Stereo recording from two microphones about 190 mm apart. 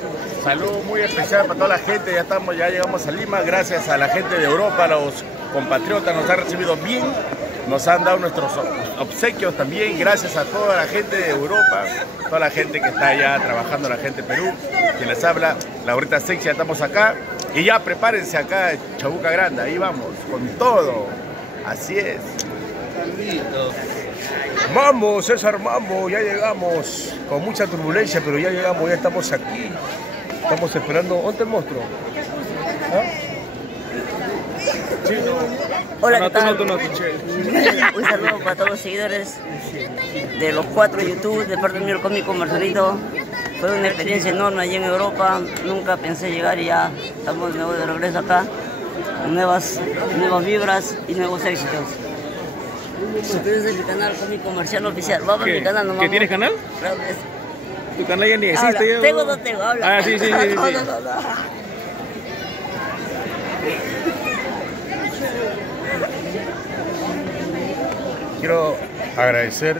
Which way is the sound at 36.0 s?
10° right (ahead or behind).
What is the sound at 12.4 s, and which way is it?
Speech, 5° right (ahead or behind).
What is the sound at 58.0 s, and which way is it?
Speech, 15° right (ahead or behind).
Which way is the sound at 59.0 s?
10° left (ahead or behind).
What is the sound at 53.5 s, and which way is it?
Speech, 55° left (ahead or behind).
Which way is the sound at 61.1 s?
10° left (ahead or behind).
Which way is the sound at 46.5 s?
Centre (ahead or behind).